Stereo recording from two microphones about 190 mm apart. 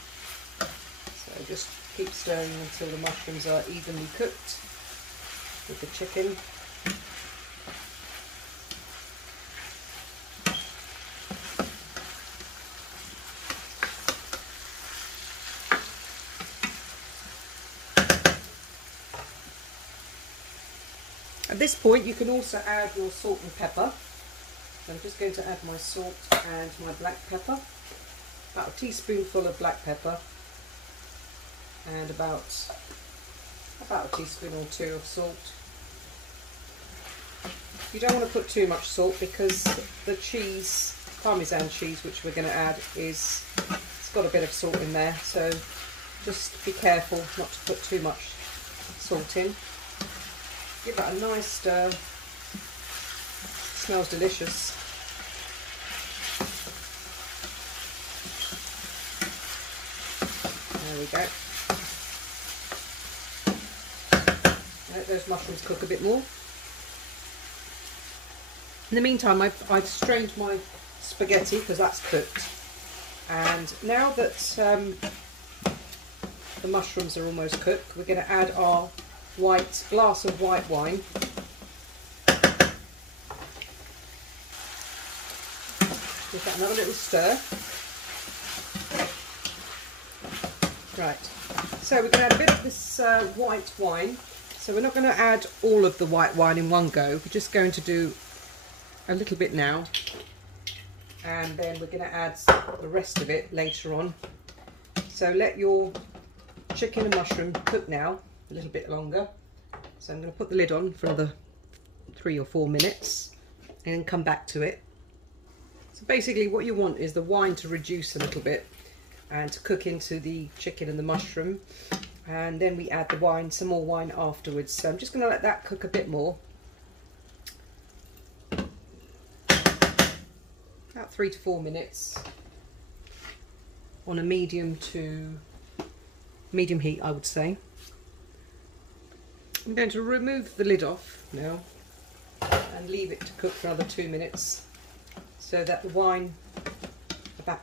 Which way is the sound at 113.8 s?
60° right (ahead or behind).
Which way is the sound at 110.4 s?
70° right (ahead or behind).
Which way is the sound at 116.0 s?
50° right (ahead or behind).